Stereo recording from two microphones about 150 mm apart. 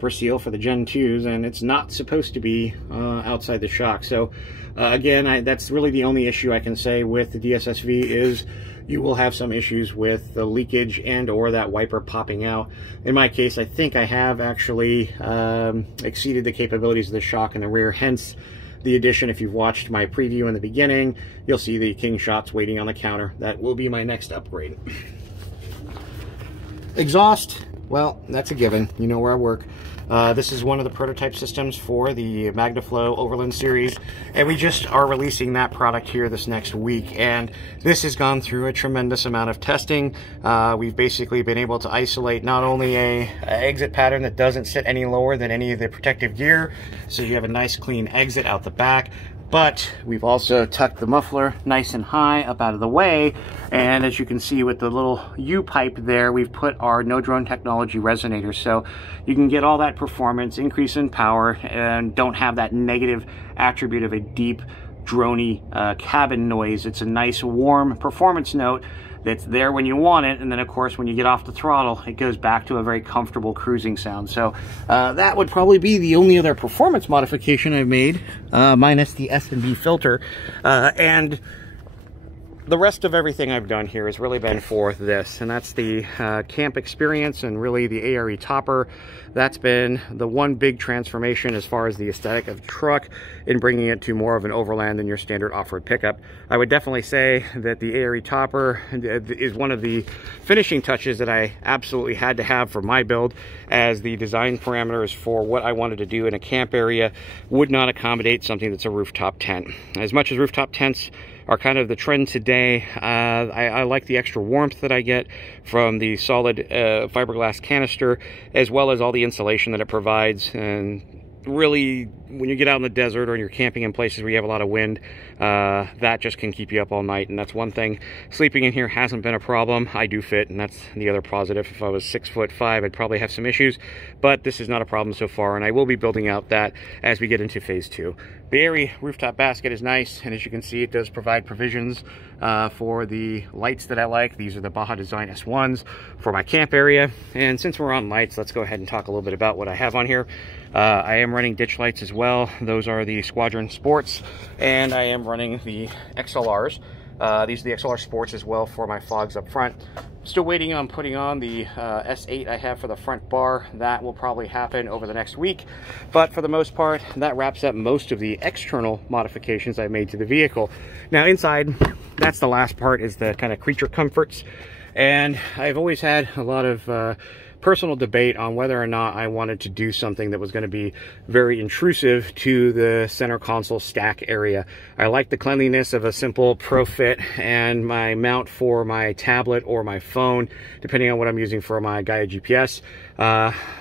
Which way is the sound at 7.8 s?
40° left (ahead or behind).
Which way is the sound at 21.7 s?
55° left (ahead or behind).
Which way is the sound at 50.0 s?
25° left (ahead or behind).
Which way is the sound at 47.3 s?
45° left (ahead or behind).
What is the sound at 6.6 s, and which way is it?
Speech, 60° left (ahead or behind).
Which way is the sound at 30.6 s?
45° left (ahead or behind).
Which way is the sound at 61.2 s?
30° left (ahead or behind).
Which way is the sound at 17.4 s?
45° left (ahead or behind).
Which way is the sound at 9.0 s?
60° left (ahead or behind).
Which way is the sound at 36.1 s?
40° left (ahead or behind).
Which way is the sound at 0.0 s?
55° left (ahead or behind).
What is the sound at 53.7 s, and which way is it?
Speech, 15° left (ahead or behind).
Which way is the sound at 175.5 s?
10° right (ahead or behind).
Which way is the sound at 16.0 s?
35° left (ahead or behind).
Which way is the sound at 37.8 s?
50° left (ahead or behind).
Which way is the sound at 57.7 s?
30° left (ahead or behind).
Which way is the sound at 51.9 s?
25° right (ahead or behind).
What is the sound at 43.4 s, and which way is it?
Speech, 10° right (ahead or behind).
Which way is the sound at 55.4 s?
20° left (ahead or behind).